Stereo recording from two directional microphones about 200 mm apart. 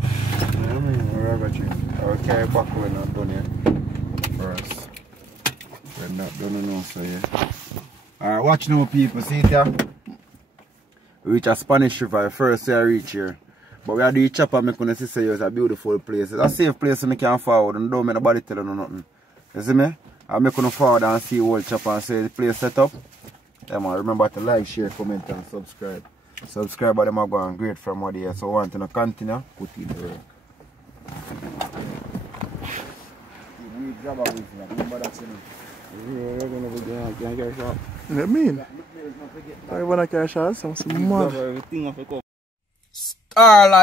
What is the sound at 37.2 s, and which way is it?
Speech, centre (ahead or behind).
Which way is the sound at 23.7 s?
Centre (ahead or behind).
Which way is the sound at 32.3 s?
40° right (ahead or behind).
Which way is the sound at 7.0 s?
40° right (ahead or behind).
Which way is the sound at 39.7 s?
Centre (ahead or behind).